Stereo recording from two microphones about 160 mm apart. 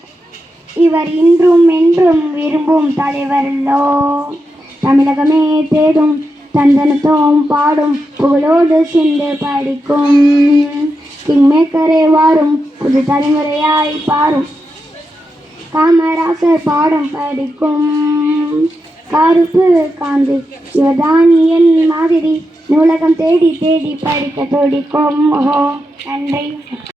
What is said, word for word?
இவர் இன்றும் என்றும் விரும்பும் தலைவரல்லோ. தமிழகமே தேடும் தந்தனத்தோம் பாடும் புகழோடு சென்று படிக்கும் கிங்மேக்கரே வாரும் புது தலைமுறையாய் பாரும் காமராசர் பாடம் படிக்கும் கருப்பு காந்தி இவர்தான் என் மாதிரி நூலகம் தேடி தேடி படிக்க துடிக்கும். ஓஹோ, நன்றி.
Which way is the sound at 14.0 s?
15° right (ahead or behind).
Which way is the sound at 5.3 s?
20° right (ahead or behind).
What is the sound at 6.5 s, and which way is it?
A child's voice, 15° right (ahead or behind).